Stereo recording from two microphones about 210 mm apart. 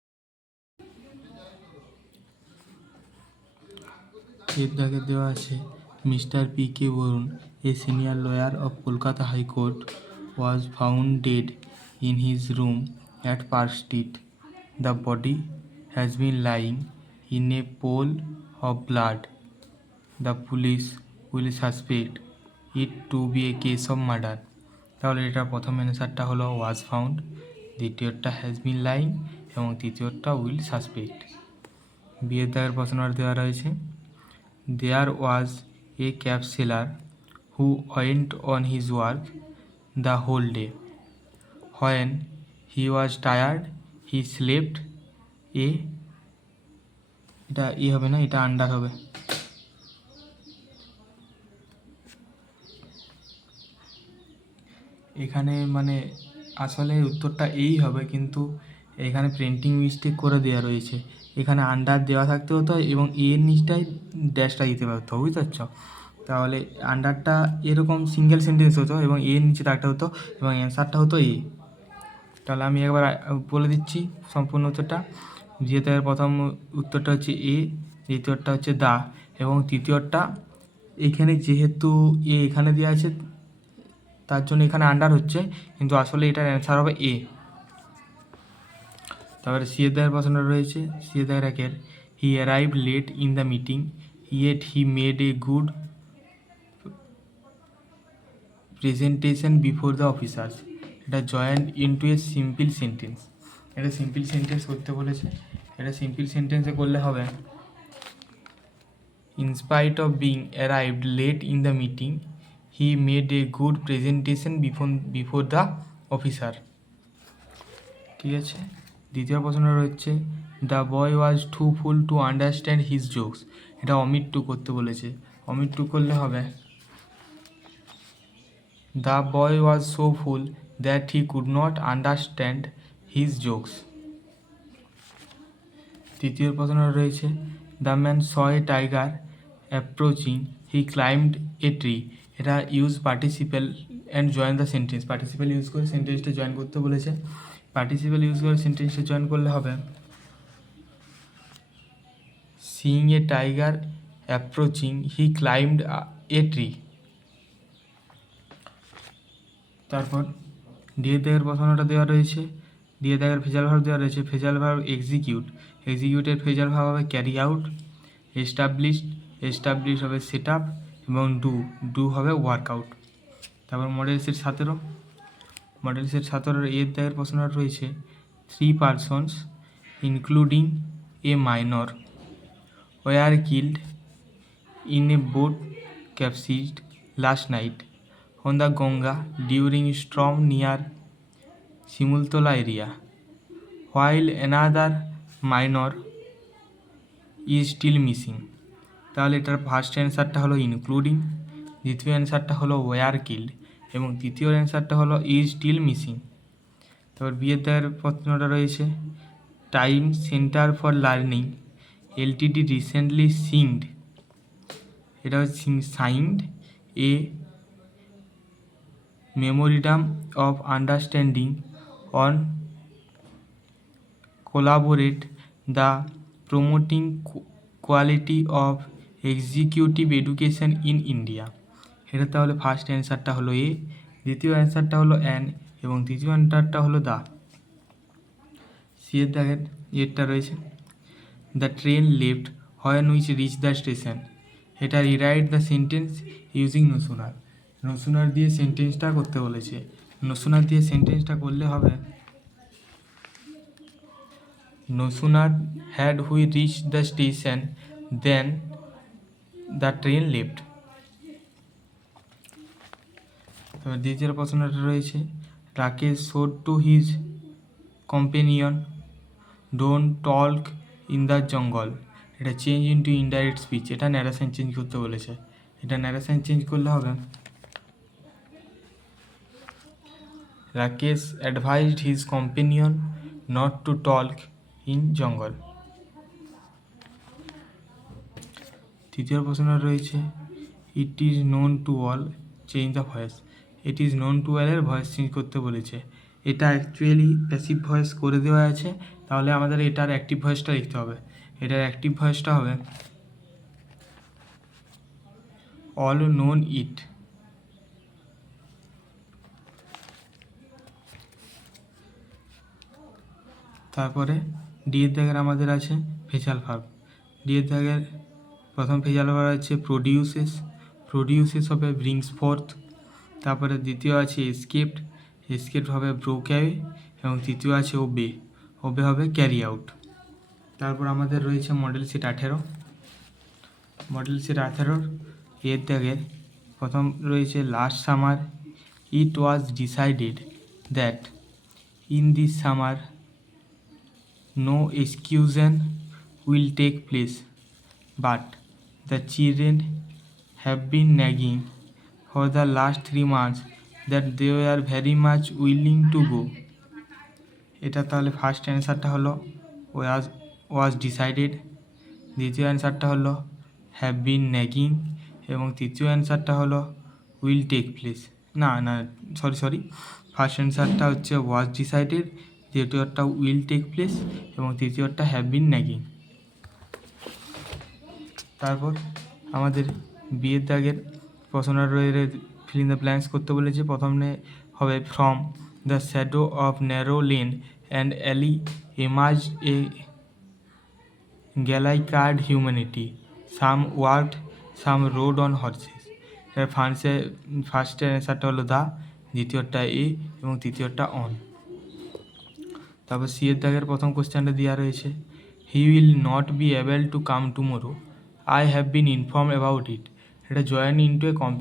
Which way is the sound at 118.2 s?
5° right (ahead or behind).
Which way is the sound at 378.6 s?
Centre (ahead or behind).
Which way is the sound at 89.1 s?
5° right (ahead or behind).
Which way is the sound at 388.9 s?
5° left (ahead or behind).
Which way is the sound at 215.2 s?
Centre (ahead or behind).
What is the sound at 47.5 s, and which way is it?
A man's voice, 20° right (ahead or behind).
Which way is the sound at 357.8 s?
Centre (ahead or behind).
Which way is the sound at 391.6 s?
5° left (ahead or behind).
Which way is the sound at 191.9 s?
5° left (ahead or behind).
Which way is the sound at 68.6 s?
10° right (ahead or behind).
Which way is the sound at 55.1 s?
5° right (ahead or behind).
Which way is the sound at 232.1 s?
5° right (ahead or behind).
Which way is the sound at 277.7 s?
50° left (ahead or behind).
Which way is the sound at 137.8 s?
5° right (ahead or behind).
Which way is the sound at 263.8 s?
Centre (ahead or behind).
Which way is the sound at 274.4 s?
Centre (ahead or behind).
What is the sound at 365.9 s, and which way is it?
A man's voice, centre (ahead or behind).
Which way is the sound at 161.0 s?
10° right (ahead or behind).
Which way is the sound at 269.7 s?
Centre (ahead or behind).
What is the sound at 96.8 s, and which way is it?
Speech, centre (ahead or behind).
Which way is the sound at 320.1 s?
Centre (ahead or behind).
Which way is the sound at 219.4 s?
5° left (ahead or behind).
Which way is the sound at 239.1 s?
5° right (ahead or behind).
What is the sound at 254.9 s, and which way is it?
Speech, centre (ahead or behind).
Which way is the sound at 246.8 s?
10° right (ahead or behind).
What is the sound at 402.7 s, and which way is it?
A man's voice, 5° right (ahead or behind).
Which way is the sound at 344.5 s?
5° left (ahead or behind).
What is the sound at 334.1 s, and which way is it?
Speech, centre (ahead or behind).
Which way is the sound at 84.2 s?
20° right (ahead or behind).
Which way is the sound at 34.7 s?
5° right (ahead or behind).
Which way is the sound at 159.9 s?
5° right (ahead or behind).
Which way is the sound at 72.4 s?
5° right (ahead or behind).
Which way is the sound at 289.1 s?
5° right (ahead or behind).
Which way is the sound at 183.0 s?
Centre (ahead or behind).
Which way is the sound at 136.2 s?
5° right (ahead or behind).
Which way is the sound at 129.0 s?
Centre (ahead or behind).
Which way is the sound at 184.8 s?
5° right (ahead or behind).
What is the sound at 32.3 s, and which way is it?
Speech, 10° right (ahead or behind).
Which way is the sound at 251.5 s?
5° right (ahead or behind).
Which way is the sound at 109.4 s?
Centre (ahead or behind).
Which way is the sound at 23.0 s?
Centre (ahead or behind).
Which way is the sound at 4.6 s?
20° right (ahead or behind).